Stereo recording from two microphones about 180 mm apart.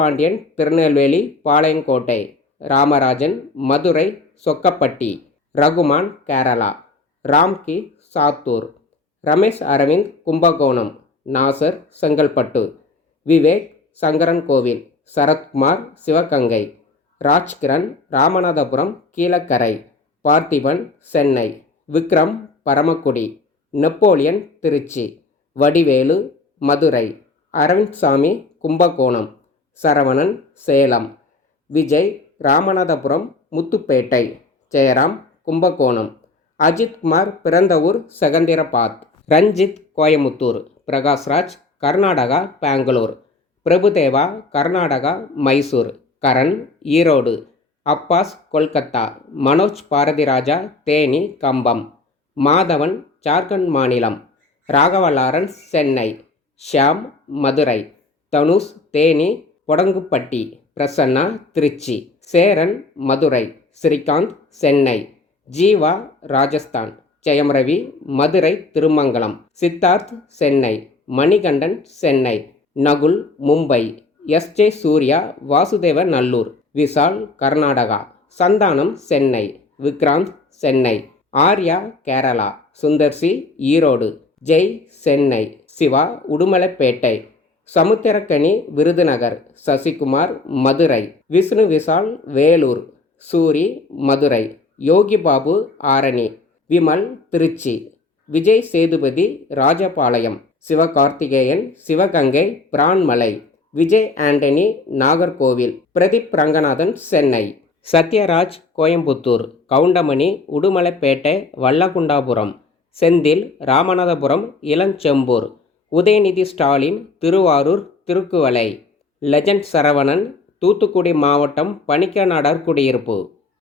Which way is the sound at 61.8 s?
35° left (ahead or behind).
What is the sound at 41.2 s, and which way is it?
Speech, 35° left (ahead or behind).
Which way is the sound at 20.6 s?
45° left (ahead or behind).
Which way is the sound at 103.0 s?
45° left (ahead or behind).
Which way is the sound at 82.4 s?
35° left (ahead or behind).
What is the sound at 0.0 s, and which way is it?
Speech, 40° left (ahead or behind).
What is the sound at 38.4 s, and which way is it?
Speech, 45° left (ahead or behind).